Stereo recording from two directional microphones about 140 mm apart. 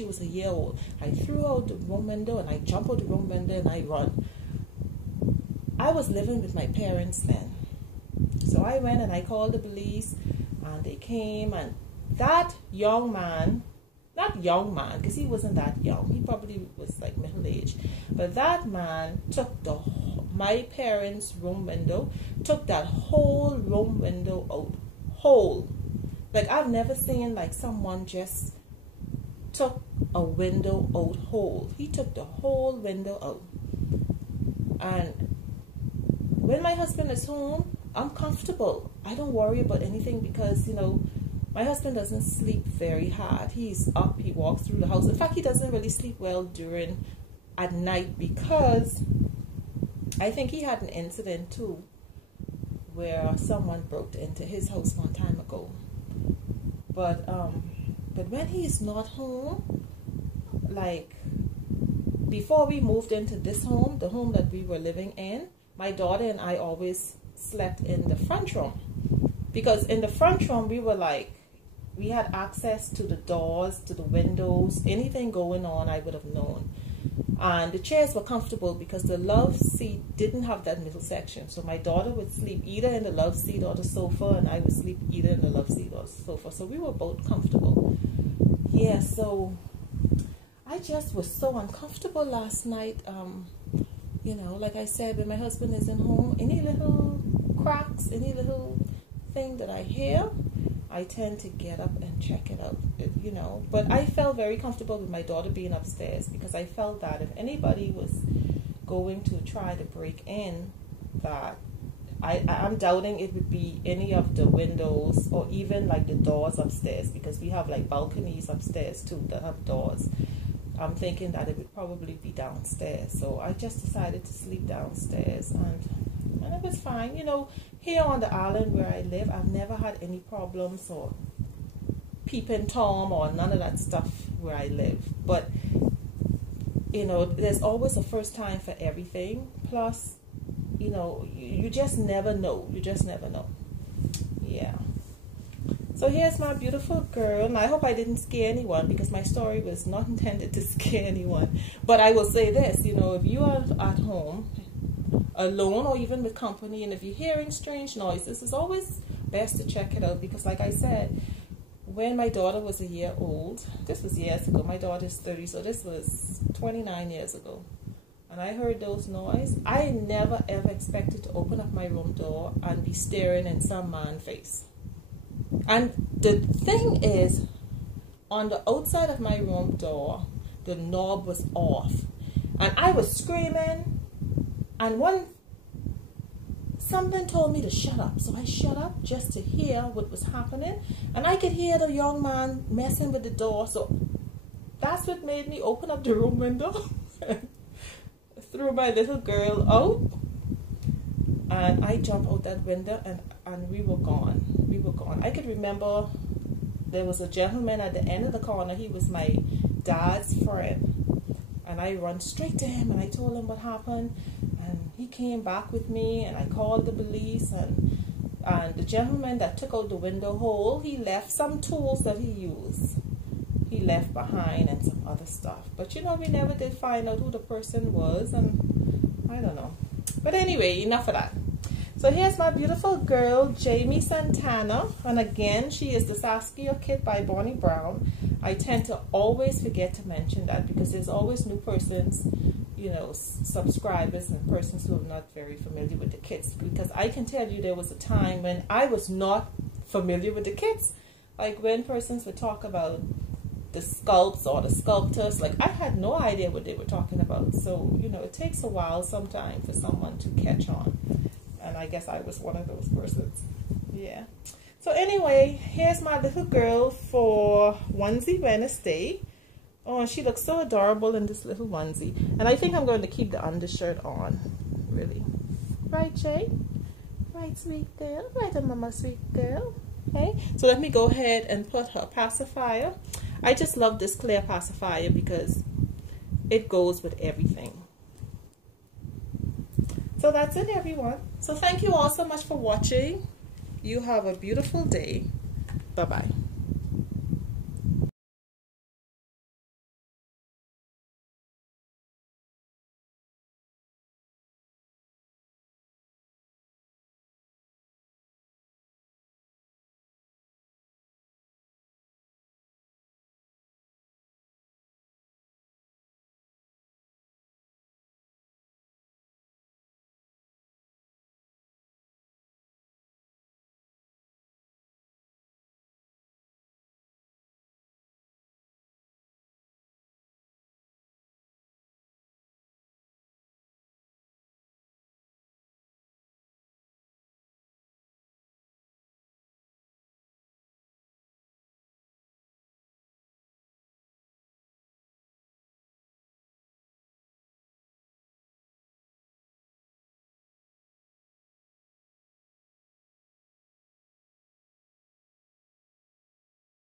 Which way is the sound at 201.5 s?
45° left (ahead or behind).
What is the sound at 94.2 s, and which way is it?
Speech, 50° left (ahead or behind).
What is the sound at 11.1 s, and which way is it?
Speech, 50° left (ahead or behind).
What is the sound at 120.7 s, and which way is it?
Speech, 50° left (ahead or behind).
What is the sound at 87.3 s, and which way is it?
Speech, 50° left (ahead or behind).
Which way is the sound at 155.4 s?
40° left (ahead or behind).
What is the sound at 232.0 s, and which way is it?
A woman's voice, 30° left (ahead or behind).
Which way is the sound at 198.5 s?
45° left (ahead or behind).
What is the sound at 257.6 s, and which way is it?
A woman's voice, 45° left (ahead or behind).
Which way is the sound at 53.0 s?
50° left (ahead or behind).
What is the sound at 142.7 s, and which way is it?
A woman's voice, 50° left (ahead or behind).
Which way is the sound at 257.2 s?
45° left (ahead or behind).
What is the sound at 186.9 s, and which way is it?
A woman's voice, 40° left (ahead or behind).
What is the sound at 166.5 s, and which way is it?
A woman's voice, 45° left (ahead or behind).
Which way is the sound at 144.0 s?
45° left (ahead or behind).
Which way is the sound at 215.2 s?
45° left (ahead or behind).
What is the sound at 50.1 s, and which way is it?
A woman's voice, 50° left (ahead or behind).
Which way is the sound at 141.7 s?
50° left (ahead or behind).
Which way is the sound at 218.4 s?
45° left (ahead or behind).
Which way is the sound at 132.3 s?
45° left (ahead or behind).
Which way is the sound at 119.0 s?
50° left (ahead or behind).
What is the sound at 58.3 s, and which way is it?
A woman's voice, 50° left (ahead or behind).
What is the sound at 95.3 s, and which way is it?
A woman's voice, 45° left (ahead or behind).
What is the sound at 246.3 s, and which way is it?
A woman's voice, 40° left (ahead or behind).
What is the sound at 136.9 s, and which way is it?
Speech, 50° left (ahead or behind).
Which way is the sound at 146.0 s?
45° left (ahead or behind).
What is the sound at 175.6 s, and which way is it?
A woman's voice, 45° left (ahead or behind).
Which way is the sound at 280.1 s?
45° left (ahead or behind).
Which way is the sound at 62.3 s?
45° left (ahead or behind).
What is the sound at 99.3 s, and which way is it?
A woman's voice, 50° left (ahead or behind).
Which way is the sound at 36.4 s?
50° left (ahead or behind).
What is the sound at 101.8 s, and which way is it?
A woman's voice, 50° left (ahead or behind).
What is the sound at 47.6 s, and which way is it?
A woman's voice, 50° left (ahead or behind).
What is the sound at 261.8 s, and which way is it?
A woman's voice, 45° left (ahead or behind).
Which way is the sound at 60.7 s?
50° left (ahead or behind).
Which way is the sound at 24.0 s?
45° left (ahead or behind).